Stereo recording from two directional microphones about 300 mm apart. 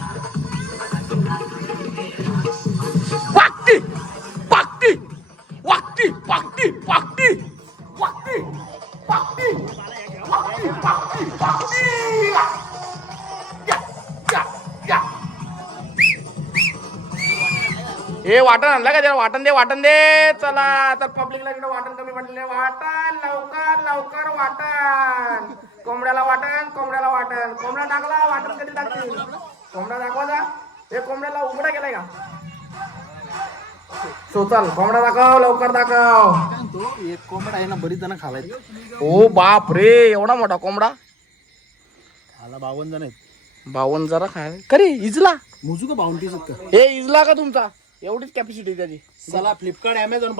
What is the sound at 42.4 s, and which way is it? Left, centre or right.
Speech, right.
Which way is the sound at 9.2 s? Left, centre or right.
Centre.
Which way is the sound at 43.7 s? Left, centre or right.
Centre.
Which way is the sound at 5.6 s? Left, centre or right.
Centre.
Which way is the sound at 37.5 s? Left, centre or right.
Centre.